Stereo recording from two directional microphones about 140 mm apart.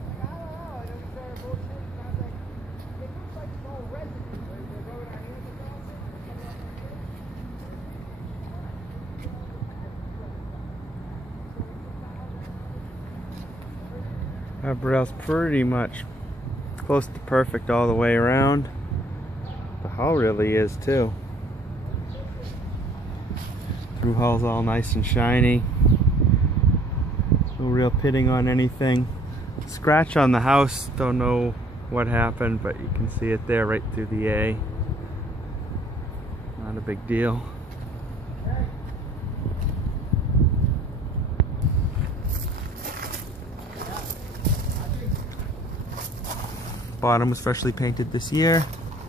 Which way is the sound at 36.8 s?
10° right (ahead or behind).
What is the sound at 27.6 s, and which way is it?
Speech, 30° left (ahead or behind).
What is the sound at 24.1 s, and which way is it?
Speech, 20° left (ahead or behind).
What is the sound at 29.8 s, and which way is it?
Speech, 15° left (ahead or behind).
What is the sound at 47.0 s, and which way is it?
Speech, 20° left (ahead or behind).